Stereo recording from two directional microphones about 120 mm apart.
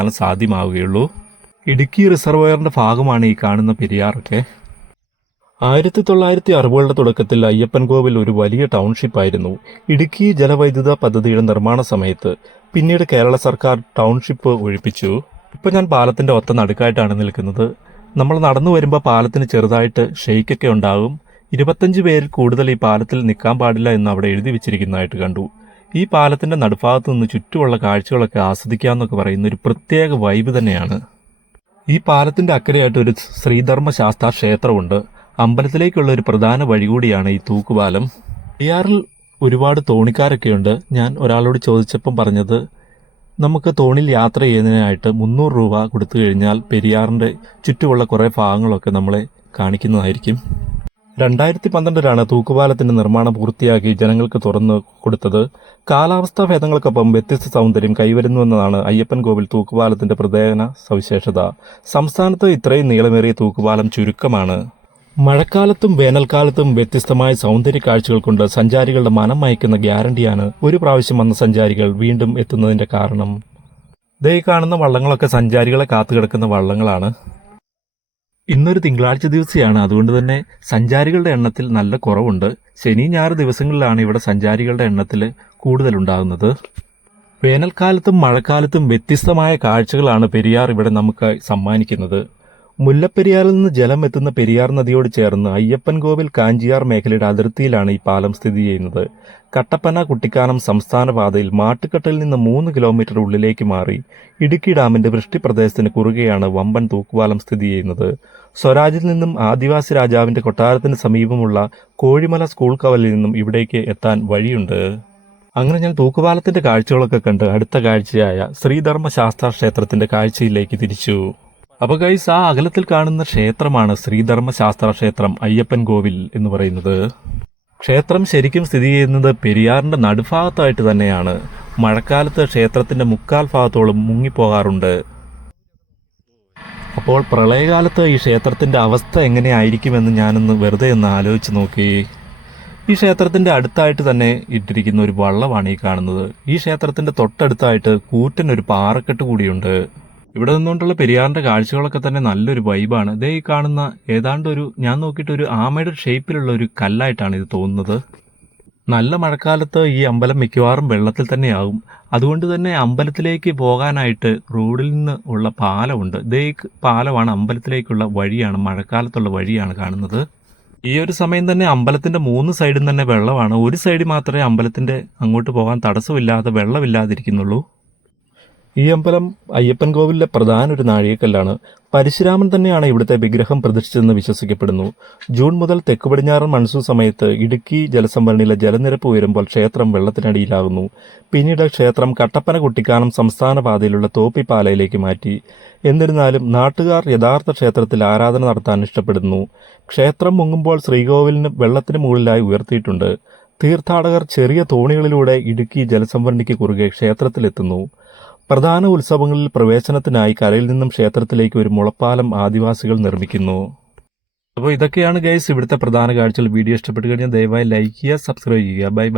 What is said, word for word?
സാധ്യമാവുകയുള്ളൂ. ഇടുക്കി റിസർവോയറിന്റെ ഭാഗമാണ് ഈ കാണുന്ന പെരിയാറൊക്കെ. ആയിരത്തി തൊള്ളായിരത്തി അറുപതുകളുടെ തുടക്കത്തിൽ അയ്യപ്പൻകോവിൽ ഒരു വലിയ ടൗൺഷിപ്പായിരുന്നു ഇടുക്കി ജലവൈദ്യുത പദ്ധതിയുടെ നിർമ്മാണ സമയത്ത്. പിന്നീട് കേരള സർക്കാർ ടൗൺഷിപ്പ് ഒഴിപ്പിച്ചു. ഇപ്പോൾ ഞാൻ പാലത്തിന്റെ ഒത്ത നടുക്കായിട്ടാണ് നിൽക്കുന്നത്. നമ്മൾ നടന്നു വരുമ്പോൾ പാലത്തിന് ചെറുതായിട്ട് ഷെയ്ക്കൊക്കെ ഉണ്ടാകും. ഇരുപത്തഞ്ച് പേരിൽ കൂടുതൽ ഈ പാലത്തിൽ നിൽക്കാൻ പാടില്ല എന്ന് അവിടെ എഴുതി വെച്ചിരിക്കുന്നതായിട്ട് കണ്ടു. ഈ പാലത്തിന്റെ നടുഭാഗത്ത് നിന്ന് ചുറ്റുമുള്ള കാഴ്ചകളൊക്കെ ആസ്വദിക്കാമെന്നൊക്കെ പറയുന്ന ഒരു പ്രത്യേക വൈബ് തന്നെയാണ്. ഈ പാലത്തിന്റെ അക്കരെയായിട്ട് ഒരു ശ്രീധർമ്മ ശാസ്താ ക്ഷേത്രമുണ്ട്. അമ്പലത്തിലേക്കുള്ള ഒരു പ്രധാന വഴി കൂടിയാണ് ഈ തൂക്കുപാലം. പെരിയാറിൽ ഒരുപാട് തോണിക്കാരൊക്കെയുണ്ട്. ഞാൻ ഒരാളോട് ചോദിച്ചപ്പം പറഞ്ഞത് നമുക്ക് തോണിയിൽ യാത്ര ചെയ്യുന്നതിനായിട്ട് മുന്നൂറ് രൂപ കൊടുത്തു കഴിഞ്ഞാൽ പെരിയാറിന്റെ ചുറ്റുമുള്ള കുറേ ഭാഗങ്ങളൊക്കെ നമ്മളെ കാണിക്കുന്നതായിരിക്കും. രണ്ടായിരത്തി പന്ത്രണ്ടിലാണ് തൂക്കുപാലത്തിന്റെ നിർമ്മാണം പൂർത്തിയാക്കി ജനങ്ങൾക്ക് തുറന്നു കൊടുത്തത്. കാലാവസ്ഥാ ഭേദങ്ങൾക്കൊപ്പം വ്യത്യസ്ത സൗന്ദര്യം കൈവരുന്നുവെന്നതാണ് അയ്യപ്പൻകോവിൽ തൂക്കുപാലത്തിന്റെ പ്രധാന സവിശേഷത. സംസ്ഥാനത്ത് ഇത്രയും നീളമേറിയ തൂക്കുപാലം ചുരുക്കമാണ്. മഴക്കാലത്തും വേനൽക്കാലത്തും വ്യത്യസ്തമായ സൗന്ദര്യ കാഴ്ചകൾ കൊണ്ട് സഞ്ചാരികളുടെ മനം മയക്കുന്ന ഗ്യാരണ്ടിയാണ് ഒരു പ്രാവശ്യം വന്ന സഞ്ചാരികൾ വീണ്ടും എത്തുന്നതിന്റെ കാരണം. ദേ കാണുന്ന വള്ളങ്ങളൊക്കെ സഞ്ചാരികളെ കാത്തുകിടക്കുന്ന വള്ളങ്ങളാണ്. ഇന്നൊരു തിങ്കളാഴ്ച ദിവസമാണ്, അതുകൊണ്ട് തന്നെ സഞ്ചാരികളുടെ എണ്ണത്തിൽ നല്ല കുറവുണ്ട്. ശനി ഞായർ ദിവസങ്ങളിലാണ് ഇവിടെ സഞ്ചാരികളുടെ എണ്ണത്തിൽ കൂടുതലുണ്ടാകുന്നത്. വേനൽക്കാലത്തും മഴക്കാലത്തും വ്യത്യസ്തമായ കാഴ്ചകളാണ് പെരിയാർ ഇവിടെ നമുക്ക് സമ്മാനിക്കുന്നത്. മുല്ലപ്പെരിയാറിൽ നിന്ന് ജലം എത്തുന്ന പെരിയാർ നദിയോട് ചേർന്ന് അയ്യപ്പൻകോവിൽ കാഞ്ചിയാർ മേഖലയുടെ അതിർത്തിയിലാണ് ഈ പാലം സ്ഥിതി ചെയ്യുന്നത്. കട്ടപ്പന കുട്ടിക്കാനം സംസ്ഥാന പാതയിൽ മാട്ടുക്കട്ടയിൽ നിന്ന് മൂന്ന് കിലോമീറ്റർ ഉള്ളിലേക്ക് മാറി ഇടുക്കി ഡാമിന്റെ വൃഷ്ടിപ്രദേശത്തിന് കുറുകെയാണ് വമ്പൻ തൂക്കുപാലം സ്ഥിതി ചെയ്യുന്നത്. സ്വരാജിൽ നിന്നും ആദിവാസി രാജാവിന്റെ കൊട്ടാരത്തിന് സമീപമുള്ള കോഴിമല സ്കൂൾ കവലിൽ നിന്നും ഇവിടേക്ക് എത്താൻ വഴിയുണ്ട്. അങ്ങനെ ഞാൻ തൂക്കുപാലത്തിന്റെ കാഴ്ചകളൊക്കെ കണ്ട് അടുത്ത കാഴ്ചയായ ശ്രീധർമ്മ ശാസ്താ ക്ഷേത്രത്തിന്റെ കാഴ്ചയിലേക്ക് തിരിച്ചു. അപ്പോൾ ഗൈസ്, ആ അകലത്തിൽ കാണുന്ന ക്ഷേത്രമാണ് ശ്രീധർമ്മ ശാസ്താ ക്ഷേത്രം അയ്യപ്പൻകോവിൽ എന്ന് പറയുന്നത്. ക്ഷേത്രം ശരിക്കും സ്ഥിതി ചെയ്യുന്നത് പെരിയാറിന്റെ നടുഭാഗത്തായിട്ട് തന്നെയാണ്. മഴക്കാലത്ത് ക്ഷേത്രത്തിന്റെ മുക്കാൽ ഭാഗത്തോളം മുങ്ങിപ്പോകാറുണ്ട്. അപ്പോൾ പ്രളയകാലത്ത് ഈ ക്ഷേത്രത്തിന്റെ അവസ്ഥ എങ്ങനെയായിരിക്കുമെന്ന് ഞാനൊന്ന് വെറുതെ ഒന്ന് ആലോചിച്ച് നോക്കി. ഈ ക്ഷേത്രത്തിന്റെ അടുത്തായിട്ട് തന്നെ ഇട്ടിരിക്കുന്ന ഒരു വള്ളമാണ് ഈ കാണുന്നത്. ഈ ക്ഷേത്രത്തിന്റെ തൊട്ടടുത്തായിട്ട് കൂറ്റനൊരു പാറക്കെട്ട് കൂടിയുണ്ട്. ഇവിടെ നിന്നുകൊണ്ടുള്ള പെരിയാറിന്റെ കാഴ്ചകളൊക്കെ തന്നെ നല്ലൊരു വൈബാണ്. ദേ ഈ കാണുന്ന ഏതാണ്ട് ഒരു ഞാൻ നോക്കിയിട്ട് ഒരു ആമയുടെ ഷേപ്പിലുള്ള ഒരു കല്ലായിട്ടാണ് ഇത് തോന്നുന്നത്. നല്ല മഴക്കാലത്ത് ഈ അമ്പലം മിക്കവാറും വെള്ളത്തിൽ തന്നെയാവും. അതുകൊണ്ട് തന്നെ അമ്പലത്തിലേക്ക് പോകാനായിട്ട് റോഡിൽ നിന്ന് ഉള്ള പാലമുണ്ട്. ദേ പാലമാണ് അമ്പലത്തിലേക്കുള്ള വഴിയാണ്, മഴക്കാലത്തുള്ള വഴിയാണ് കാണുന്നത്. ഈ ഒരു സമയം തന്നെ അമ്പലത്തിന്റെ മൂന്ന് സൈഡും തന്നെ വെള്ളമാണ്. ഒരു സൈഡിൽ മാത്രമേ അമ്പലത്തിന്റെ അങ്ങോട്ട് പോകാൻ തടസ്സമില്ലാതെ വെള്ളമില്ലാതിരിക്കുന്നുള്ളൂ. ഈ അമ്പലം അയ്യപ്പൻകോവിലിലെ പ്രധാന ഒരു നാഴികക്കല്ലാണ്. പരശുരാമൻ തന്നെയാണ് ഇവിടുത്തെ വിഗ്രഹം പ്രതിഷ്ഠിച്ചതെന്ന് വിശ്വസിക്കപ്പെടുന്നു. ജൂൺ മുതൽ തെക്ക് പടിഞ്ഞാറൻ മൺസൂൺ സമയത്ത് ഇടുക്കി ജലസംഭരണിയിലെ ജലനിരപ്പ് ഉയരുമ്പോൾ ക്ഷേത്രം വെള്ളത്തിനടിയിലാകുന്നു. പിന്നീട് ക്ഷേത്രം കട്ടപ്പന കുട്ടിക്കാനം സംസ്ഥാന പാതയിലുള്ള തോപ്പിപ്പാലയിലേക്ക് മാറ്റി. എന്നിരുന്നാലും നാട്ടുകാർ യഥാർത്ഥ ക്ഷേത്രത്തിൽ ആരാധന നടത്താൻ ഇഷ്ടപ്പെടുന്നു. ക്ഷേത്രം മുങ്ങുമ്പോൾ ശ്രീകോവിലിന് വെള്ളത്തിന് മുകളിലായി ഉയർത്തിയിട്ടുണ്ട്. തീർത്ഥാടകർ ചെറിയ തോണികളിലൂടെ ഇടുക്കി ജലസംഭരണിക്ക് കുറുകെ ക്ഷേത്രത്തിലെത്തുന്നു. പ്രധാന ഉത്സവങ്ങളിൽ പ്രവേശനത്തിനായി കരയിൽ നിന്നും ക്ഷേത്രത്തിലേക്ക് ഒരു മുളപ്പാലം ആദിവാസികൾ നിർമ്മിക്കുന്നു. അപ്പോൾ ഇതൊക്കെയാണ് ഗൈസ് ഇവിടുത്തെ പ്രധാന കാഴ്ചകൾ. വീഡിയോ ഇഷ്ടപ്പെട്ടു കഴിഞ്ഞാൽ ദയവായി ലൈക്ക് ചെയ്യുക, സബ്സ്ക്രൈബ് ചെയ്യുക. Bye bye.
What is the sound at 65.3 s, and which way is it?
Speech, 45° right (ahead or behind).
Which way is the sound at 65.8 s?
40° right (ahead or behind).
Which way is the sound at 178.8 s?
35° right (ahead or behind).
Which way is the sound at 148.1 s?
20° right (ahead or behind).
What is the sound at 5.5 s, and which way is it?
A man's voice, 45° right (ahead or behind).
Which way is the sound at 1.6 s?
30° right (ahead or behind).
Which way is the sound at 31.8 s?
35° right (ahead or behind).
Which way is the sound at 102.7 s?
25° right (ahead or behind).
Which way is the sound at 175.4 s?
20° right (ahead or behind).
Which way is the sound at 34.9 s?
30° right (ahead or behind).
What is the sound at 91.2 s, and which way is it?
Speech, 45° right (ahead or behind).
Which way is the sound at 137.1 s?
40° right (ahead or behind).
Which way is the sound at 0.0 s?
20° right (ahead or behind).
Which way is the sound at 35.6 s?
30° right (ahead or behind).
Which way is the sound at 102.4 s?
10° right (ahead or behind).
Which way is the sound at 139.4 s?
20° right (ahead or behind).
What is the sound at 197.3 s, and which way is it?
Speech, 30° right (ahead or behind).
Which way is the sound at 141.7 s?
35° right (ahead or behind).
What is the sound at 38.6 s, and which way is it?
Speech, 45° right (ahead or behind).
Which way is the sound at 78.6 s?
35° right (ahead or behind).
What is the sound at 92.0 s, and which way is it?
Speech, 35° right (ahead or behind).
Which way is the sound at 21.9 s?
25° right (ahead or behind).